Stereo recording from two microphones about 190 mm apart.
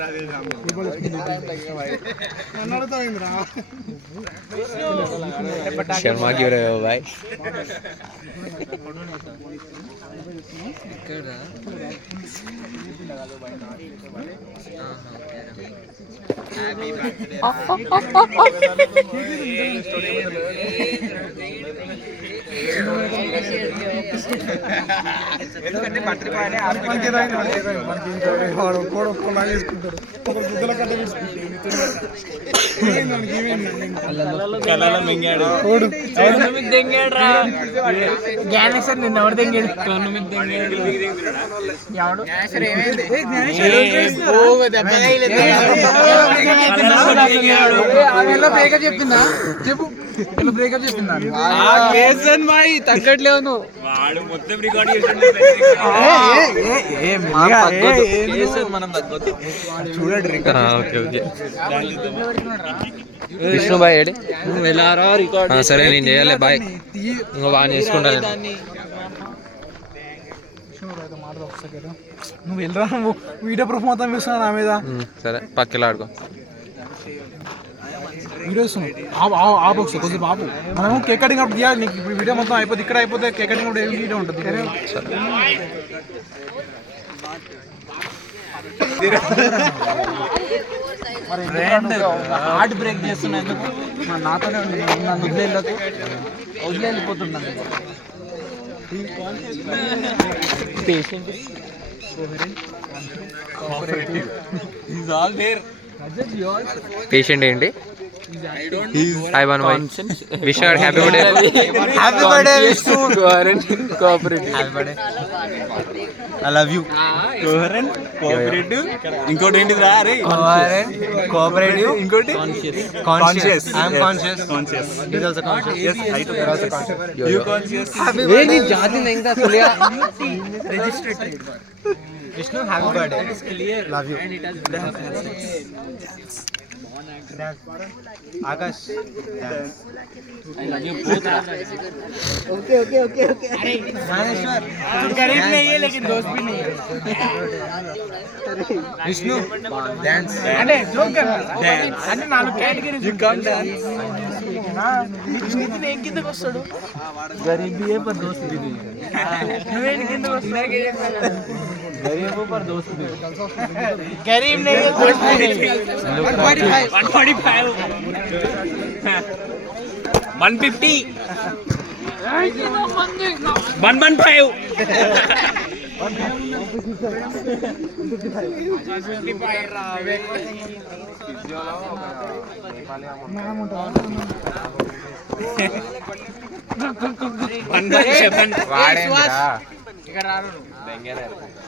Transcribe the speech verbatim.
शर्मा क्यों रहे हो भाई? ఎందుకంటే పత్రిపాయనే జ్ఞానేశ్వర్ నిన్న ఎవరు తెంగాడు? బ్రేకప్ చెప్పిందా? చెప్పు, బ్రేకప్ చెప్పిందా? తగ్గట్లేవు నువ్వు. మొత్తం రికార్డ్ చూడండి. విష్ణు బాయ్ ఏడి సరే నేను చేయాలి బాయ్. ఇంకా బాగా చేసుకుంటాను. నువ్వు వెళ్ళరా, నువ్వు వీడియో ప్రూఫ్ మొత్తం చూస్తున్నావు నా మీద. సరే పక్కలా ఆడుకో. వీడియో ఆపు కొద్దిగా బాబు. మనము కేక్ కటింగ్ అప్పుడు తీయాలి. నీకు వీడియో మొత్తం అయిపోతుంది. ఇక్కడ అయిపోతే కేక్ కటింగ్ అప్పుడు ఏం వీడియో ఉంటుంది. హార్ట్ బ్రేక్ చేస్తున్నందుకు నాతోనే ఉంది. నన్ను వదిలేళ్ళకు వదిలే వెళ్ళిపోతున్నాను. పేషెంట్ పేషెంట్ ఏంటి? Hi one why wish happy birthday. Happy birthday Vishnu. Coherent cooperative. Happy birthday. I love you. Coherent cooperative. ఇంకోటి ఏంటిది రా? అరే కోహరెంట్ కోఆపరేటివ్. ఇంకోటి conscious. Conscious. I am conscious. Conscious. Is also conscious. yes I too also conscious. You conscious. ఏ నీ జాతి ఇంకా సులియా registered trade mark. Vishnu happy birthday. Love you. Akash, I love you both. Okay, okay, okay, okay. Janeshwar, गरीब नहीं है लेकिन दोस्त भी नहीं है. Vishnu, dance. अरे जोक कर. Dance. अरे नालो कैटेगरी. You come dance. हाँ, नितिन एक किंतु को छोड़ो. गरीबी है पर दोस्त भी नहीं है. नवेन किंतु को छोड़ो. गरीबों पर दोस्त भी. गरीब नहीं है दोस्त भी नहीं. one forty-five. one forty-five. one fifty. one fifteen. one seven.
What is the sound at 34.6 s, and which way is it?
A man's voice, 30° right (ahead or behind).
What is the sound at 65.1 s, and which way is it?
A man's voice, 35° left (ahead or behind).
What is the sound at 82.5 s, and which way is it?
A man's voice, 5° left (ahead or behind).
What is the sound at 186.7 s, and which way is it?
Speech, centre (ahead or behind).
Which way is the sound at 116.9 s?
60° right (ahead or behind).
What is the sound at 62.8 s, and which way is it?
A man's voice, 50° right (ahead or behind).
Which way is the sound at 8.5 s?
25° left (ahead or behind).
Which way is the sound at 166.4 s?
65° left (ahead or behind).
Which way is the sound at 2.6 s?
45° left (ahead or behind).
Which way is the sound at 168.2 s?
70° right (ahead or behind).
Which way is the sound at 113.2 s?
25° right (ahead or behind).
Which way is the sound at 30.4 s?
40° right (ahead or behind).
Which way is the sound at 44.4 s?
55° right (ahead or behind).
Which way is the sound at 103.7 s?
10° left (ahead or behind).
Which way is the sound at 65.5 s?
55° left (ahead or behind).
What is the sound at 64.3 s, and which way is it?
A man's voice, 60° left (ahead or behind).